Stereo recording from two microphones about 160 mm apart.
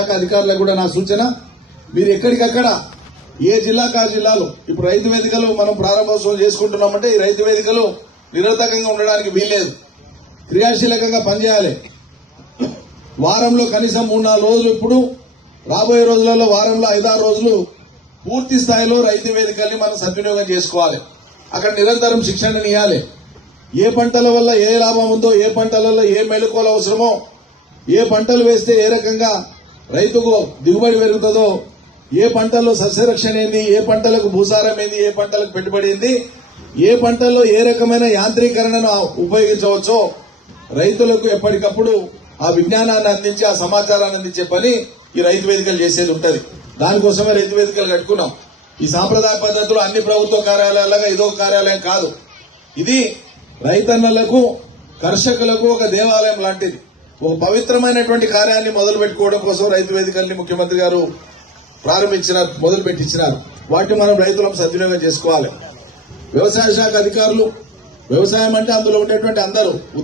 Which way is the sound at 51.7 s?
45° left (ahead or behind).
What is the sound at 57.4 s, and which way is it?
A man's voice, 60° left (ahead or behind).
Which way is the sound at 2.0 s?
65° left (ahead or behind).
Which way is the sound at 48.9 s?
45° left (ahead or behind).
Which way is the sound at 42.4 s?
45° left (ahead or behind).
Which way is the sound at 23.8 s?
55° left (ahead or behind).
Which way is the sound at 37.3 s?
50° left (ahead or behind).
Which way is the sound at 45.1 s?
50° left (ahead or behind).